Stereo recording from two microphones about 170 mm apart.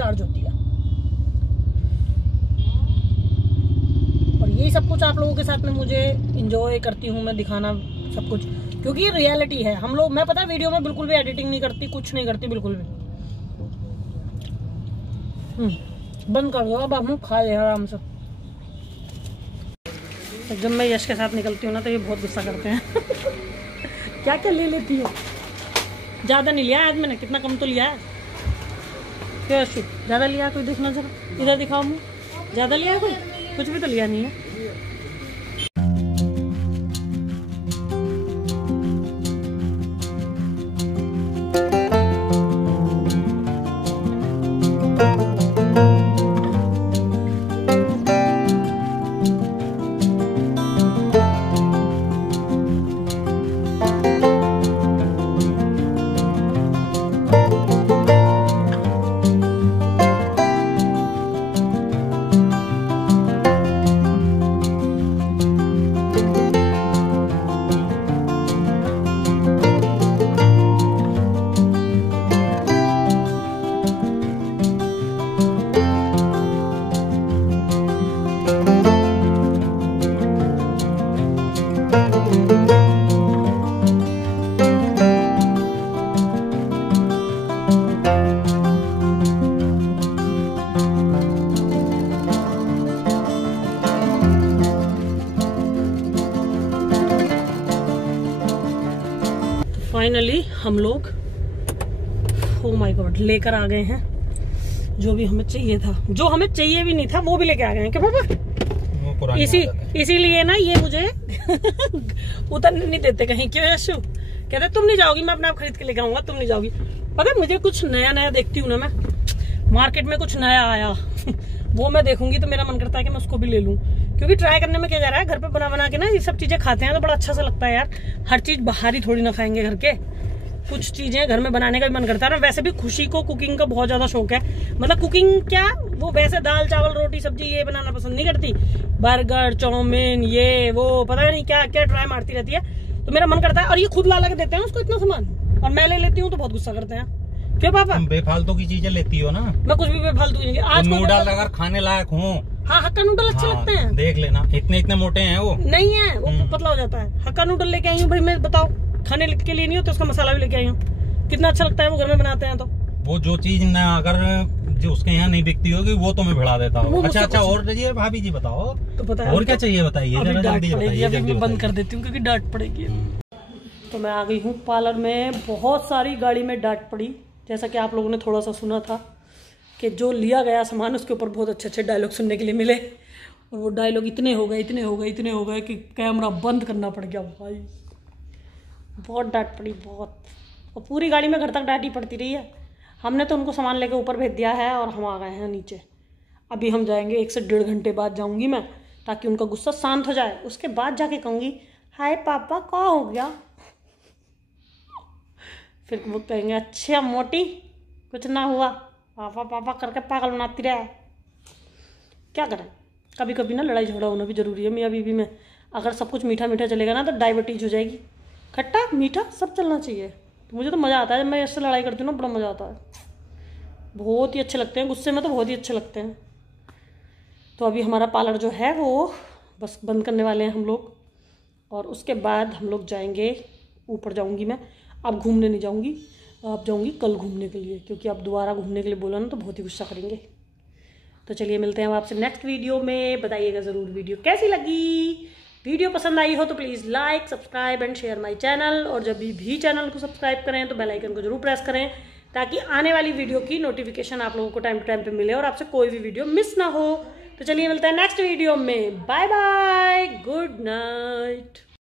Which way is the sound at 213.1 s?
5° right (ahead or behind).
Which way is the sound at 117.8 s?
20° right (ahead or behind).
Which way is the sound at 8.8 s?
20° right (ahead or behind).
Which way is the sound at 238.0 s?
5° right (ahead or behind).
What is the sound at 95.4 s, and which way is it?
Music, centre (ahead or behind).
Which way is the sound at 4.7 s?
20° right (ahead or behind).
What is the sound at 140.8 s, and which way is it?
A man's voice, 20° right (ahead or behind).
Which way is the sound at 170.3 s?
Centre (ahead or behind).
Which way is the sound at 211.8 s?
5° right (ahead or behind).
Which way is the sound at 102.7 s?
10° right (ahead or behind).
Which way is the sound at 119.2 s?
10° right (ahead or behind).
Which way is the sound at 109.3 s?
5° right (ahead or behind).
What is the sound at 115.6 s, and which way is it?
Speech, 15° right (ahead or behind).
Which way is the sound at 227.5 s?
5° right (ahead or behind).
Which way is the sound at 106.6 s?
15° right (ahead or behind).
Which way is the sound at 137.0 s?
15° right (ahead or behind).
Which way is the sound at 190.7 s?
5° right (ahead or behind).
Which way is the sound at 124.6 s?
10° right (ahead or behind).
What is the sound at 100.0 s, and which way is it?
A man's voice, centre (ahead or behind).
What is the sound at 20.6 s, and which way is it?
Speech, centre (ahead or behind).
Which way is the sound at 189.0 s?
5° right (ahead or behind).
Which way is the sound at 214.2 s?
5° right (ahead or behind).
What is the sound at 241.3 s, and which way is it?
A woman's voice, 5° right (ahead or behind).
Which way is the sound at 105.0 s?
5° right (ahead or behind).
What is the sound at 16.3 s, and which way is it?
Speech, 15° right (ahead or behind).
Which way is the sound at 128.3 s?
10° right (ahead or behind).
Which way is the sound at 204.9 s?
5° right (ahead or behind).